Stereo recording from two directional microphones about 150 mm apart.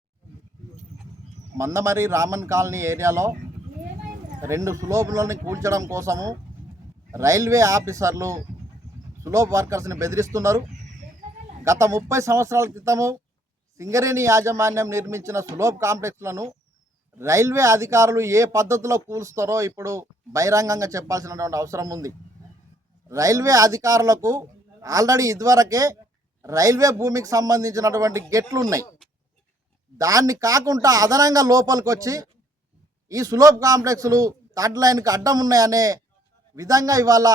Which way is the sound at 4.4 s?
20° right (ahead or behind).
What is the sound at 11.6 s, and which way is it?
Speech, 20° right (ahead or behind).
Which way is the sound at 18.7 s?
20° right (ahead or behind).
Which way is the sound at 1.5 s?
20° right (ahead or behind).